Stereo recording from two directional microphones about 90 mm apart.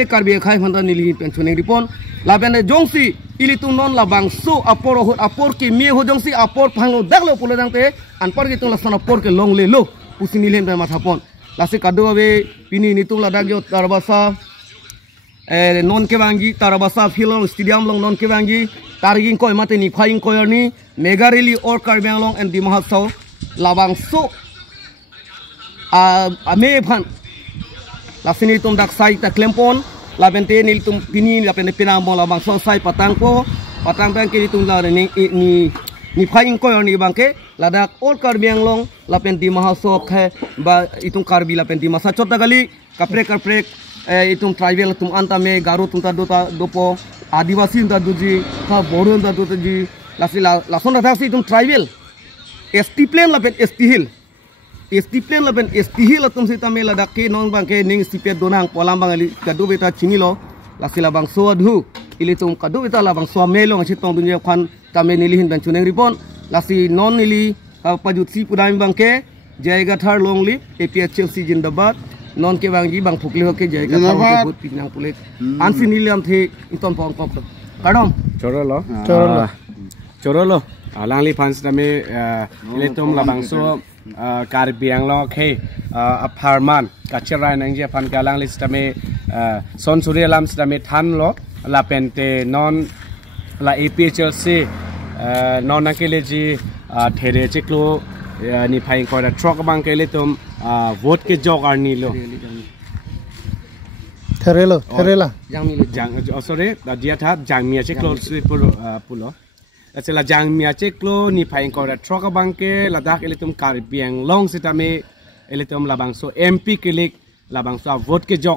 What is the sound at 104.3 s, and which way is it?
Speech, 35° right (ahead or behind).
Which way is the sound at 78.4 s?
25° right (ahead or behind).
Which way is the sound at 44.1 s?
45° right (ahead or behind).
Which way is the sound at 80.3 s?
45° right (ahead or behind).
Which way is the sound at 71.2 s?
50° right (ahead or behind).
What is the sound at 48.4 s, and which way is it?
Speech, 15° right (ahead or behind).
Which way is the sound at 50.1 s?
50° right (ahead or behind).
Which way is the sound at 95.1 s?
50° right (ahead or behind).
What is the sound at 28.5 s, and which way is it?
Speech, 45° right (ahead or behind).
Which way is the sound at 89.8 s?
50° right (ahead or behind).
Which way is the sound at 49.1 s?
40° right (ahead or behind).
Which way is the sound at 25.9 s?
45° right (ahead or behind).